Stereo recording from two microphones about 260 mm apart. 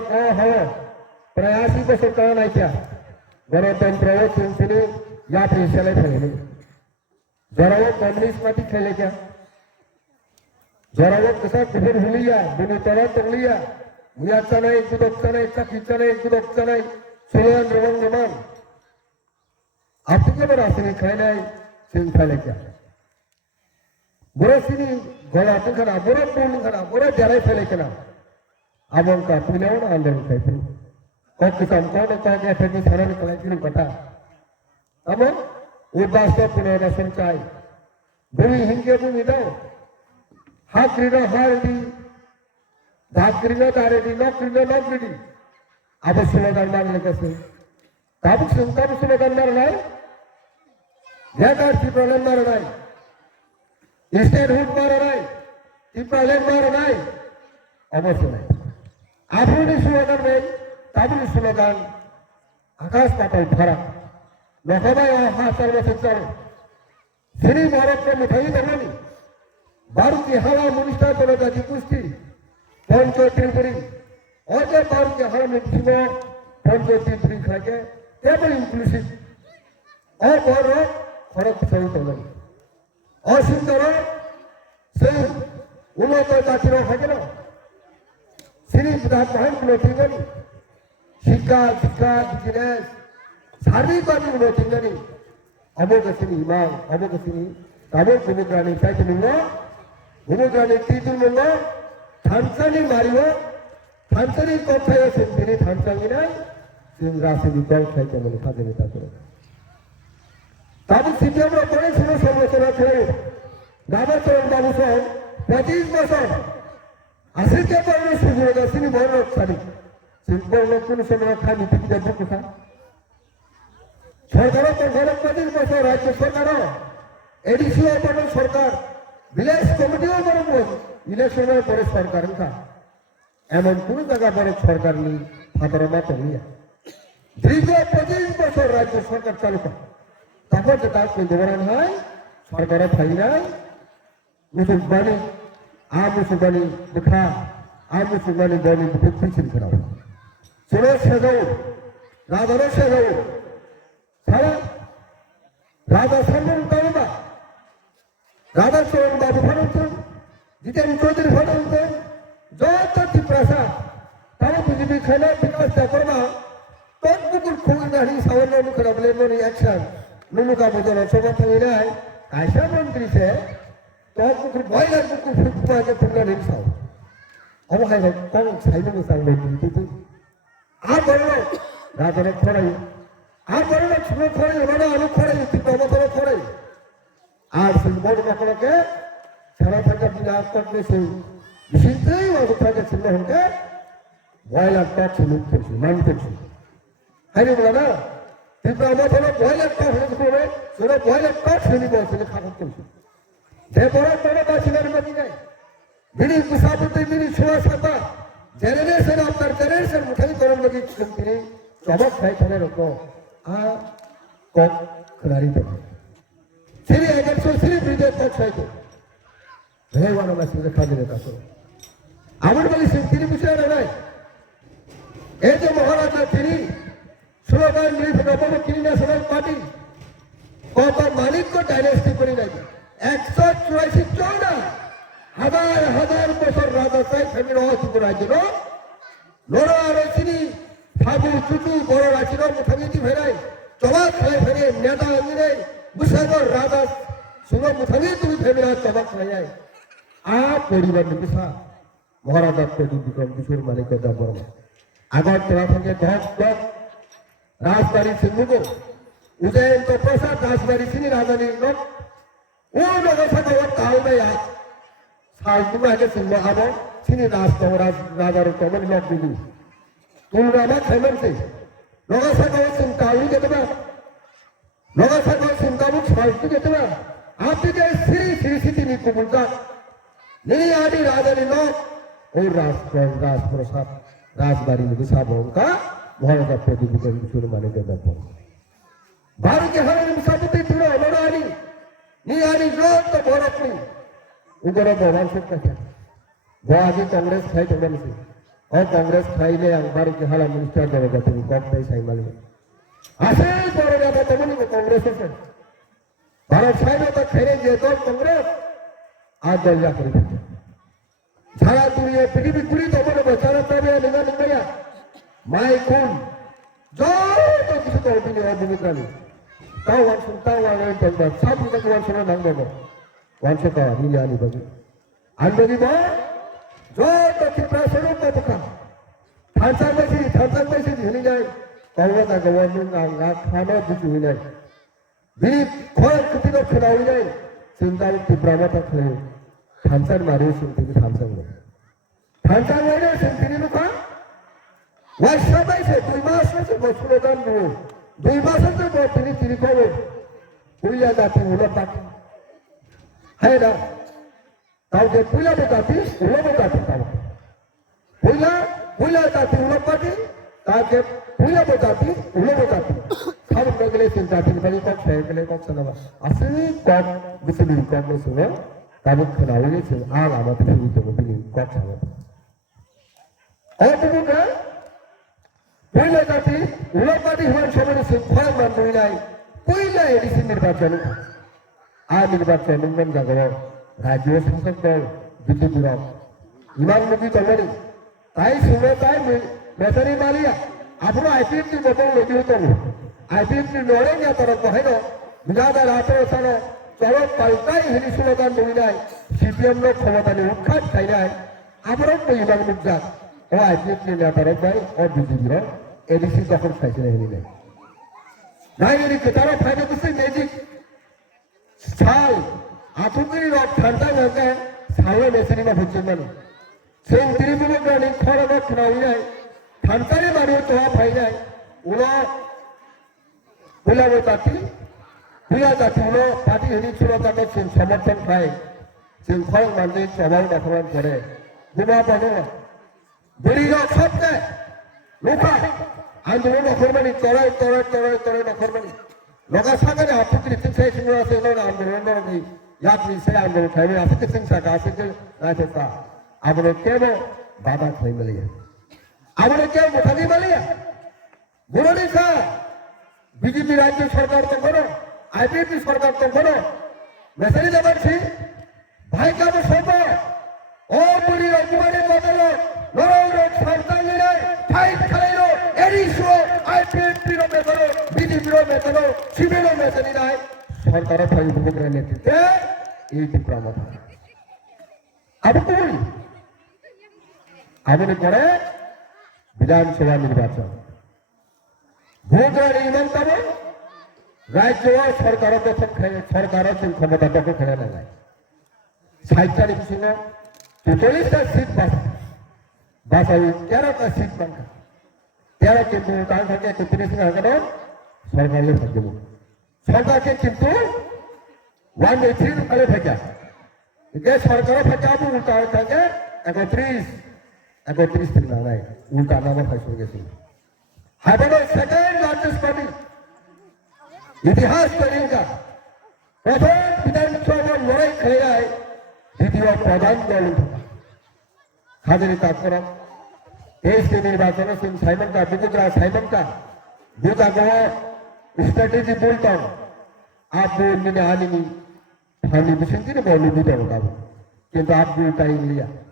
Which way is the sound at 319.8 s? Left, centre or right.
Left.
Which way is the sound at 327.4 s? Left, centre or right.
Left.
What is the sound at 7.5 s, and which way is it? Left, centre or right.
A man's voice, left.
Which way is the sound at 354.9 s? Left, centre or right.
Left.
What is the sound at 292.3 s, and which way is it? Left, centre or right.
A man's voice, left.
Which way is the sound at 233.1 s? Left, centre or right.
Left.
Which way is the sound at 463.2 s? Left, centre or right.
Left.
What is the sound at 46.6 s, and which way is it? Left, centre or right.
A man's voice, left.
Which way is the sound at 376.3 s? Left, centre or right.
Left.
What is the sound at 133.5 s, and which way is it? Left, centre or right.
A man's voice, left.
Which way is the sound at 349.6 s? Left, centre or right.
Left.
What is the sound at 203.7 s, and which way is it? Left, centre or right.
A man's voice, left.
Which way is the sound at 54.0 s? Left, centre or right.
Left.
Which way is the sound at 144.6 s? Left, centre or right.
Left.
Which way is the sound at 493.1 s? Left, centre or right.
Left.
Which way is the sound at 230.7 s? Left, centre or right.
Left.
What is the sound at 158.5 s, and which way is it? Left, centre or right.
A man's voice, left.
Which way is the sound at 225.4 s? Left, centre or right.
Left.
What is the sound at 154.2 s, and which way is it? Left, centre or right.
A man's voice, left.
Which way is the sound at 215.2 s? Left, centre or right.
Left.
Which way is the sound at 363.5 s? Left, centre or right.
Left.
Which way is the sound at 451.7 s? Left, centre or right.
Left.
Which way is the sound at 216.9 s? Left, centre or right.
Left.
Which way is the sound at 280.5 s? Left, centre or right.
Left.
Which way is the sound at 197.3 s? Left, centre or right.
Left.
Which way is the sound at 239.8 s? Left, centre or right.
Left.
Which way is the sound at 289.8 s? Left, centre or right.
Left.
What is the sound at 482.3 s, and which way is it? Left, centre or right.
A man's voice, left.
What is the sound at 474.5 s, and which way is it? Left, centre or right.
Children playing, right.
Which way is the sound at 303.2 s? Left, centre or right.
Left.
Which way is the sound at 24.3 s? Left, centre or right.
Left.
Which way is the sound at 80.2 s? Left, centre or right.
Left.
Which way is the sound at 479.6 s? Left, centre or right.
Left.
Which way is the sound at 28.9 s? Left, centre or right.
Left.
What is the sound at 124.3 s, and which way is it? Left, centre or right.
A man's voice, left.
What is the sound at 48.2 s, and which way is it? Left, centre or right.
A man's voice, left.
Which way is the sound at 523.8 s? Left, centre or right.
Left.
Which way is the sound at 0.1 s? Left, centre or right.
Left.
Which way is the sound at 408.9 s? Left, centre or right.
Left.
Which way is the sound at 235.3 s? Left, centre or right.
Left.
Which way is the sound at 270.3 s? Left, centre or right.
Left.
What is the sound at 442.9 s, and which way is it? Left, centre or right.
A man's voice, left.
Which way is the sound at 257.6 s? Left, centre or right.
Left.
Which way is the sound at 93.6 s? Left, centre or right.
Left.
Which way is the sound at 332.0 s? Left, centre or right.
Left.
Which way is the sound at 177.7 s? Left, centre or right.
Left.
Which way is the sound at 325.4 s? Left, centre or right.
Left.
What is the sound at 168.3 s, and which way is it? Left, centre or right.
A man's voice, left.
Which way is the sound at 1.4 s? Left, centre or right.
Left.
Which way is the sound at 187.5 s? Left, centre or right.
Left.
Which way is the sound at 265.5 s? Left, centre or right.
Left.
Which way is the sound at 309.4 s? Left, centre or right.
Left.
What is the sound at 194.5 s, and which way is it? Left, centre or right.
A man's voice, left.